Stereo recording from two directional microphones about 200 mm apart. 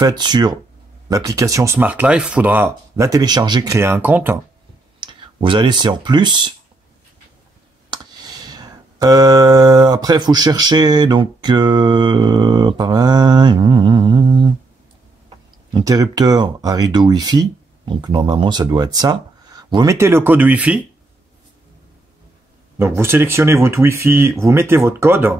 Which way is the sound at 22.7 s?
10° right (ahead or behind).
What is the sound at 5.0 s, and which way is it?
Speech, 25° right (ahead or behind).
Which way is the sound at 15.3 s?
25° right (ahead or behind).